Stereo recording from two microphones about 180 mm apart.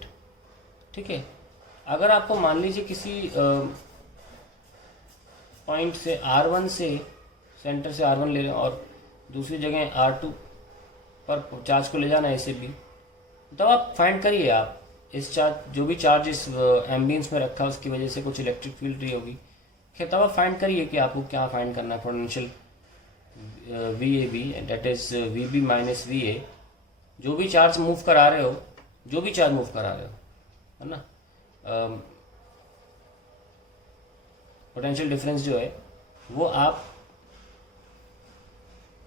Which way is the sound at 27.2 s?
50° left (ahead or behind).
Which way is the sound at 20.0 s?
45° left (ahead or behind).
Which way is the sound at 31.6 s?
50° left (ahead or behind).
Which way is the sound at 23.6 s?
50° left (ahead or behind).